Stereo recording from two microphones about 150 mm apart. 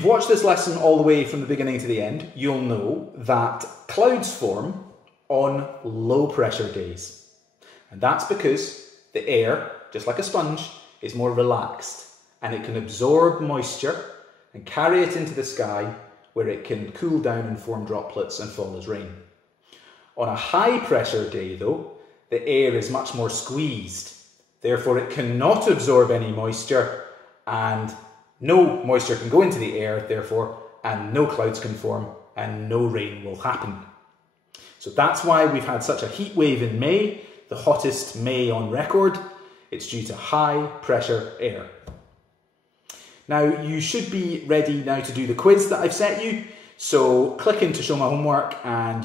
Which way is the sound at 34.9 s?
10° right (ahead or behind).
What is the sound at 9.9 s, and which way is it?
Speech, 20° right (ahead or behind).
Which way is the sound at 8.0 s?
15° right (ahead or behind).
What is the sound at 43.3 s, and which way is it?
Speech, 5° right (ahead or behind).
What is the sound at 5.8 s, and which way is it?
Speech, 20° left (ahead or behind).